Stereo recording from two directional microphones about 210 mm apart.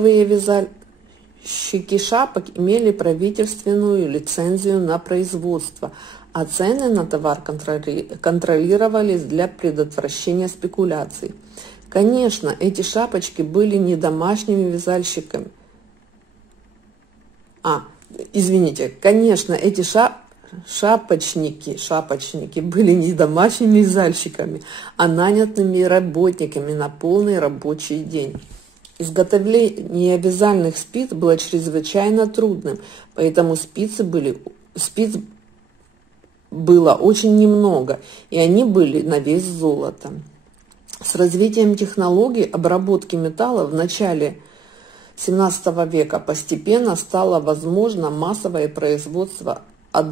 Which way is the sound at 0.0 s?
20° right (ahead or behind).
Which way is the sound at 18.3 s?
20° right (ahead or behind).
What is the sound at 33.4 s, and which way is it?
Speech, 20° right (ahead or behind).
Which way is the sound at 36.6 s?
20° right (ahead or behind).